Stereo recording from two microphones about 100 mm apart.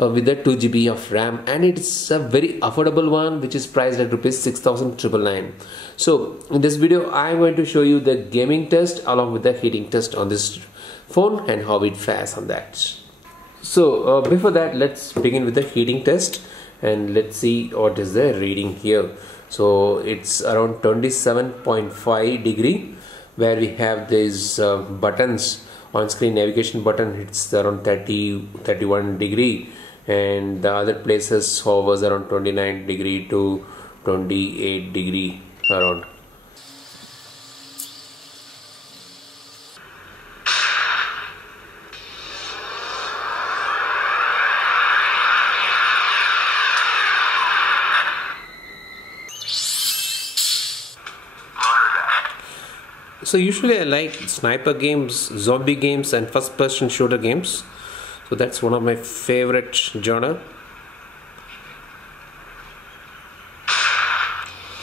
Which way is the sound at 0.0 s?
45° left (ahead or behind).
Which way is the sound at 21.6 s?
40° left (ahead or behind).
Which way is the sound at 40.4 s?
10° left (ahead or behind).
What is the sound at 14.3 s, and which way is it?
Speech, 30° left (ahead or behind).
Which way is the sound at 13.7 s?
20° left (ahead or behind).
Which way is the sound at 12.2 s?
35° left (ahead or behind).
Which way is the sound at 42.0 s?
10° left (ahead or behind).